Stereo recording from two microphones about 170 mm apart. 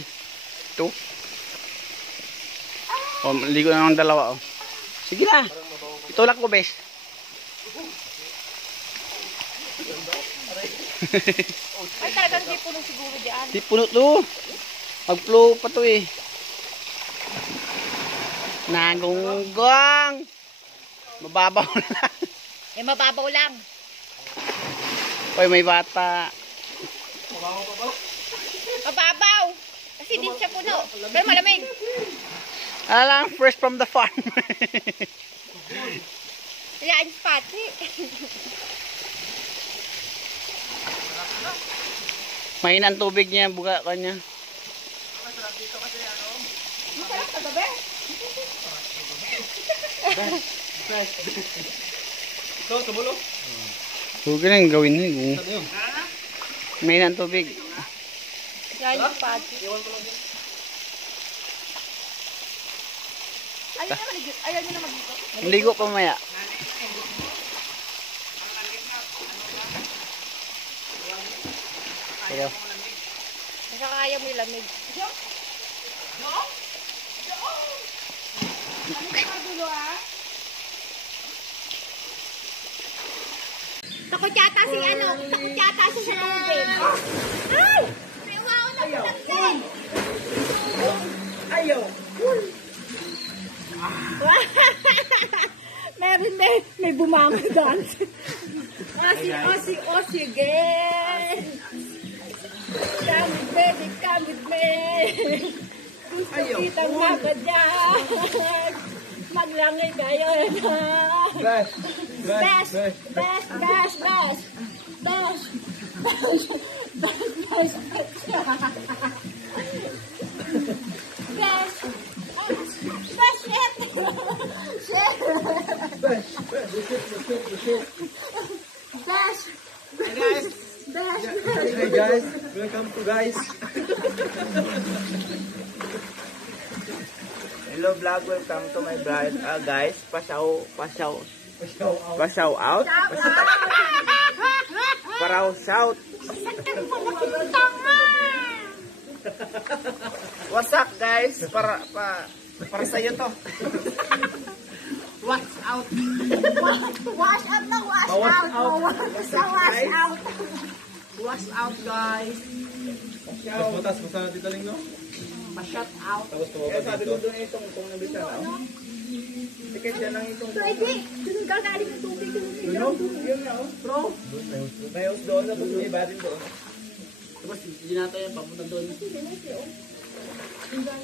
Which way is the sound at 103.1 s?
45° right (ahead or behind).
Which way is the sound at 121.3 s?
35° right (ahead or behind).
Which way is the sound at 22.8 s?
45° right (ahead or behind).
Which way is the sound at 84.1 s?
50° right (ahead or behind).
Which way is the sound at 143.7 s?
Centre (ahead or behind).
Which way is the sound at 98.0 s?
55° right (ahead or behind).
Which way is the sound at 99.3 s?
50° right (ahead or behind).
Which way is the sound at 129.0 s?
20° right (ahead or behind).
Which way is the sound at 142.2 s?
15° left (ahead or behind).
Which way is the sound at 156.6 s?
25° right (ahead or behind).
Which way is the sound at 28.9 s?
40° right (ahead or behind).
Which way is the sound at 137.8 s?
15° left (ahead or behind).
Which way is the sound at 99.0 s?
55° right (ahead or behind).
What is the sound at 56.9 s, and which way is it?
Speech, 15° left (ahead or behind).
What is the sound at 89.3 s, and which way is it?
A child's voice, 45° right (ahead or behind).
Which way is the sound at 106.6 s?
40° right (ahead or behind).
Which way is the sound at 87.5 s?
50° right (ahead or behind).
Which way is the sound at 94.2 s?
45° right (ahead or behind).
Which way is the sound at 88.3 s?
45° right (ahead or behind).